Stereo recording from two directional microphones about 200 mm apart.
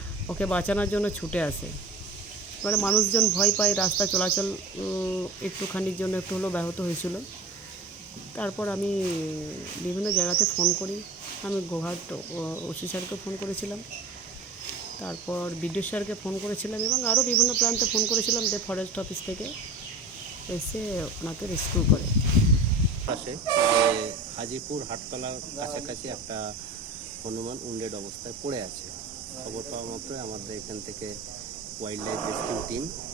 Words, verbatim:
ওকে বাঁচানোর জন্য ছুটে আসে। মানে মানুষজন ভয় পায়, রাস্তা চলাচল একটুখানির জন্য একটু হলেও ব্যাহত হয়েছিল। তারপর আমি বিভিন্ন জায়গাতে ফোন করি, আমি গোঘাট ওসি স্যারকে ফোন করেছিলাম, তারপর বিডিও স্যারকে ফোন করেছিলাম এবং আরও বিভিন্ন প্রান্তে ফোন করেছিলাম, যে ফরেস্ট অফিস থেকে এসে ওনাকে রেস্কিউ করে। পাশে হাজিপুর হাটতলার কাছাকাছি একটা হনুমান উন্ডেড অবস্থায় পড়ে আছে। খবর পাওয়া মাত্রই আমাদের এখান থেকে ওয়াইল্ড লাইফ রেস্কিউ টিম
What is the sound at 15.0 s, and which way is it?
Speech, 10° left (ahead or behind).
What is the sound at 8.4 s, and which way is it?
Speech, 5° left (ahead or behind).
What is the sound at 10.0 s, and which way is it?
Speech, 10° left (ahead or behind).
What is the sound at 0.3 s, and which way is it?
Speech, 5° left (ahead or behind).